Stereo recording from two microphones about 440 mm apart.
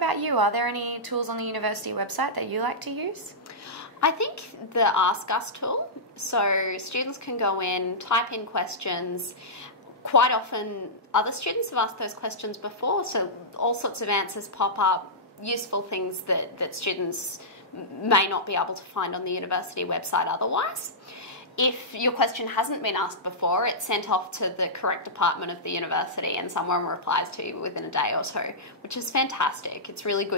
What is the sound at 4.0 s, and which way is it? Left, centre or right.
A woman's voice, left.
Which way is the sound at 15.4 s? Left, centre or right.
Left.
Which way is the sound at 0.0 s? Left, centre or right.
Right.